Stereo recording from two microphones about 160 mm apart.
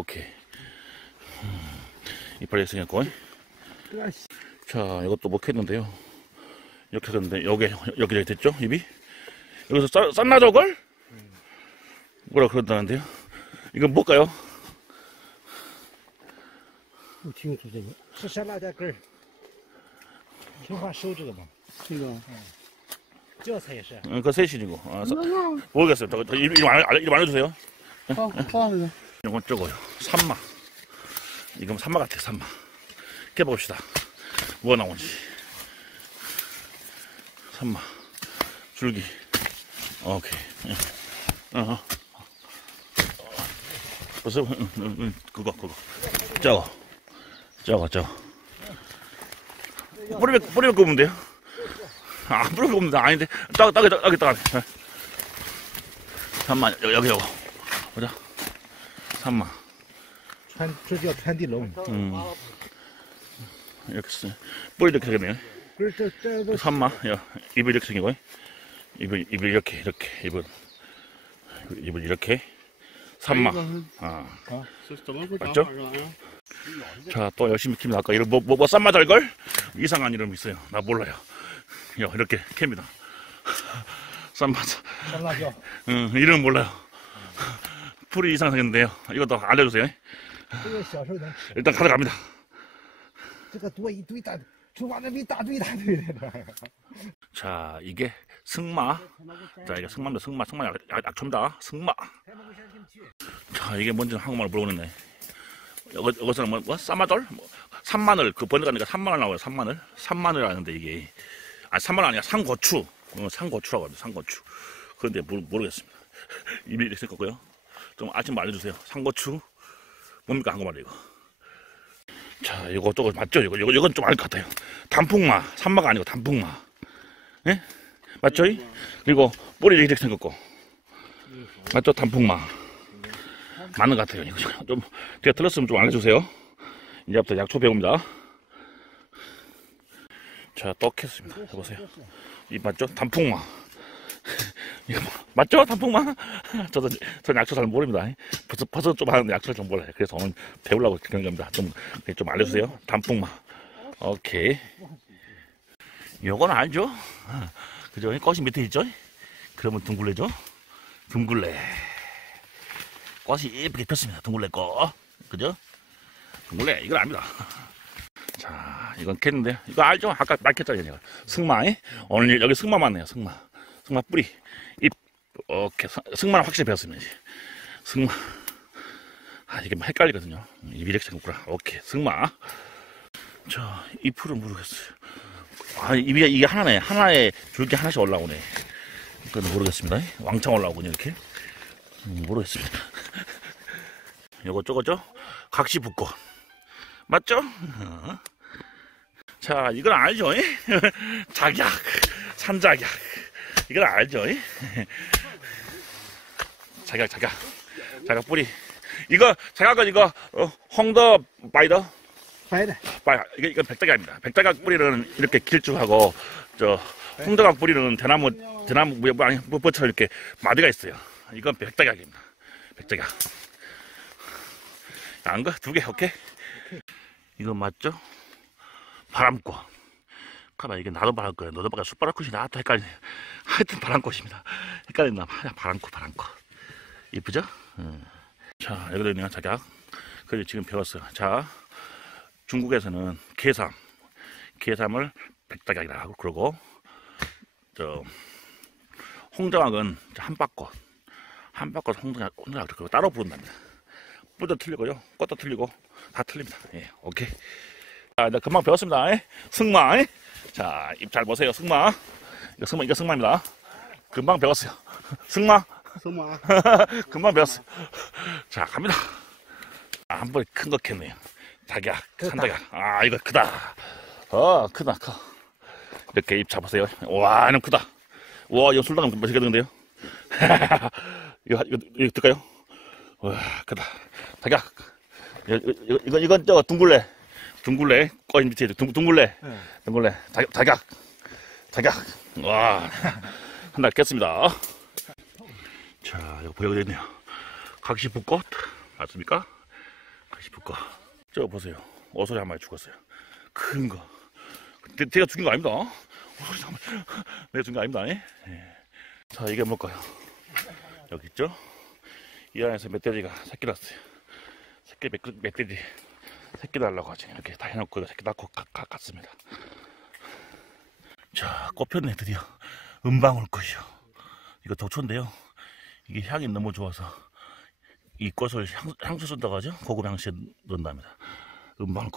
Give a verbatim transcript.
오케이. 이빨이 생겼고. 자, 이것도 먹혔는데요. 이렇게 했는데, 여기, 여기 이렇게 됐죠? 입이? 여기서 쌌, 쌌나 저걸? 뭐라 그런다는데요? 이건 뭘까요? 不清楚这个是山辣椒根儿，平花收这个吗？这个，嗯，这菜也是。嗯，그 셋이고. 아, 모르겠어요. 저, 저 이름 알, 이름 알려주세요. 아, 아, 이건 저거요. 산마. 이건 산마 같아, 산마. 깨봅시다. 뭐가 나오는지. 산마. 줄기. 오케이. 어. 벌써 그거 그거. 저거. 저거 저거. 뿌리 뿌리 꼽으면 돼요? 아, 뿌리 꼽으면 돼. 아닌데. 따 따게 따게 따게. 잠만 여기 여기 여기. 보자. 잠만. 穿这叫穿地龙. 음. 이렇게 뿌리 이렇게 생겼네요. 삼마. 야, 입이 이렇게 생기고. 입을 입을 이렇게 이렇게 입을 입을 이렇게. 삼마. 아. 맞죠? 자, 또 열심히 킵니다. 아까 이런 뭐, 뭐, 뭐, 쌈마 잘걸? 이상한 이름 있어요. 나 몰라요. 야, 이렇게 캡니다. 쌈마. 쌈마죠? 응, 이름 몰라요. 풀이 이상 생겼는데요. 이것도 알려주세요. 일단 가져갑니다. 자, 이게 승마. 자, 이게 승마입니다. 승마, 승마 약, 약, 약초입니다. 승마. 자, 이게 뭔지 한국말로 물어보겠네. 여기, 여기서는 뭐, 뭐, 쌈마돌? 뭐, 산마늘, 그 번역하니까 산마늘 나와요. 산마늘. 산마늘 하는데 이게. 아, 산마늘 아니야. 산고추. 어, 산고추라고 합니다. 산고추. 그런데 모르, 모르겠습니다. 입이 이렇게 생겼고요. 좀 아침 알려주세요. 산고추. 뭡니까, 한국말이에요, 이거. 자, 이거 저거 맞죠? 이거, 이거, 이건 좀 알 것 같아요. 단풍마. 산마가 아니고 단풍마. 예? 맞죠? 그리고 뿌리 이렇게 생겼고. 맞죠? 단풍마. 맞는 것 같아요. 이거 좀, 제가 들었으면 좀 알려주세요. 이제부터 약초 배웁니다. 자, 떡했습니다. 해보세요. 이 맞죠? 단풍마. 이거 맞죠? 단풍마? 저도, 저는 약초 잘 모릅니다. 벌써, 벌써 좀 하는데 약초를 좀 몰라요. 그래서 오늘 배우려고 그런 겁니다. 좀, 좀 알려주세요. 단풍마. 오케이. 요건 알죠? 그죠? 꽃이 밑에 있죠? 그러면 둥글레죠? 둥글레. 꽃이 예쁘게 폈습니다. 둥글레 꽃. 그죠? 둥글레, 이걸 압니다. 자, 이건 캤는데, 이거 알죠? 아까 맑혔잖아요, 제가. 승마. 오늘 여기 승마 맞네요, 승마. 승마 뿌리. 잎. 오케이. 승마는 확실히 배웠습니다, 이제. 승마. 아, 이게 뭐 헷갈리거든요. 입이 이렇게 생겼구나. 오케이. 승마. 자, 잎풀은 모르겠어요. 아, 이게, 이게 하나네. 하나에 줄기 하나씩 올라오네. 그건 모르겠습니다. 왕창 올라오군요, 이렇게. 음, 모르겠습니다. 요거 저거죠? 각시붓꽃. 맞죠? 어. 자, 이건 알죠? 작약. 산작약. 이건 알죠? 작약, 작약. 작약 뿌리. 이거, 작약은 이거, 어, 홍더 바이더? 바이더. 바이더. 이거, 이건 백작약입니다. 백작약 뿌리는 이렇게 길쭉하고, 저, 홍더각 뿌리는 대나무, 대나무, 뭐, 아니, 뭐처럼 이렇게 마디가 있어요. 이건 백작약입니다. 백작약. 안 거? 두 개, 오케이? 이거 맞죠? 바람꽃. 가만, 이게 나도 바람꽃이야. 너도 바람, 숯바람꽃이 나한테 헷갈리네. 하여튼 바람꽃입니다. 헷갈린다. 바람꽃, 바람꽃. 이쁘죠? 음. 자, 여기도 있네요, 작약. 그래서 지금 배웠어요. 자, 중국에서는 개삼. 개삼을 백작약이라고 하고, 그러고, 저, 홍정학은 한박꽃. 한박꽃 홍정학, 홍정학, 그리고 따로 부른답니다. 뿔도 틀리고요. 꽃도 틀리고, 다 틀립니다. 예, 오케이. 자, 이제 금방 배웠습니다. 에? 승마. 에? 자, 입 잘 보세요. 승마. 이거 승마, 이거 승마입니다. 금방 배웠어요. 승마. 승마. 금방 배웠어요. 자, 갑니다. 아, 한 번에 큰 거 캤네요. 작약, 산작약. 아, 이거 크다. 어, 크다, 커. 이렇게 입 잡으세요. 와, 이놈 크다. 와, 이거 술당 맛있겠는데요? 이거, 이거, 이거 들까요? 와, 크다. 작약. 이거, 이거, 이건 저 둥글레. 둥글레. 꼬인 밑에 둥, 둥글레. 네. 둥글레. 작약, 작약. 작약. 와. 한 달 깼습니다. 자, 이거 보여야 되네요. 각시붓꽃. 맞습니까? 각시붓꽃. 저거 보세요. 오소리 한 마리 죽었어요. 큰 거. 내, 내가 죽인 거 아닙니다. 오소리 한 마리. 내가 죽인 거 아닙니다. 예. 자, 이게 뭘까요? 여기 있죠? 이 안에서 멧돼지가 새끼 낳았어요. 새끼 멧, 멧돼지. 새끼 달라고 하지. 이렇게 다 해놓고 새끼 낳고 가, 가, 갔습니다. 자, 꽃폈네, 드디어. 은방울꽃이요. 이거 도초인데요. 이게 향이 너무 좋아서 이 꽃을 향, 향수 쓴다고 하죠? 고급 향수에 넣는답니다. 은방울꽃.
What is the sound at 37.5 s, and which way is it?
Livestock, centre (ahead or behind).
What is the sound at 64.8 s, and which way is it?
Speech, 5° right (ahead or behind).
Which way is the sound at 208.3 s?
Centre (ahead or behind).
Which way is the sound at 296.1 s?
15° right (ahead or behind).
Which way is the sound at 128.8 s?
30° left (ahead or behind).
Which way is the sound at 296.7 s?
Centre (ahead or behind).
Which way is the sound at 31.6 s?
10° right (ahead or behind).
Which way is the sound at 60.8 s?
65° left (ahead or behind).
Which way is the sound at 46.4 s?
10° left (ahead or behind).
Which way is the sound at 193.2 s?
15° right (ahead or behind).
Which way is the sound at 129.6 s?
15° left (ahead or behind).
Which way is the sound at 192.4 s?
Centre (ahead or behind).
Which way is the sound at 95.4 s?
55° left (ahead or behind).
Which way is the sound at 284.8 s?
15° left (ahead or behind).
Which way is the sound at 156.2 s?
5° right (ahead or behind).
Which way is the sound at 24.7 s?
15° right (ahead or behind).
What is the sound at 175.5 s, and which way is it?
Speech, centre (ahead or behind).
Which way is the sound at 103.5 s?
5° right (ahead or behind).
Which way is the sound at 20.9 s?
55° left (ahead or behind).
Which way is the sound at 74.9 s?
70° left (ahead or behind).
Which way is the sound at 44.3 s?
5° left (ahead or behind).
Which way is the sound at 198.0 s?
Centre (ahead or behind).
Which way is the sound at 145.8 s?
10° left (ahead or behind).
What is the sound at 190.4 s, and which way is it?
Speech, 10° right (ahead or behind).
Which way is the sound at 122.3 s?
5° left (ahead or behind).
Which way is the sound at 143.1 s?
5° left (ahead or behind).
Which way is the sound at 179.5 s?
5° left (ahead or behind).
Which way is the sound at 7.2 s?
15° left (ahead or behind).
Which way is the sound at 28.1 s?
10° left (ahead or behind).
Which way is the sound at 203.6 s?
Centre (ahead or behind).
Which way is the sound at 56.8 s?
Centre (ahead or behind).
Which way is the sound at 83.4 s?
Centre (ahead or behind).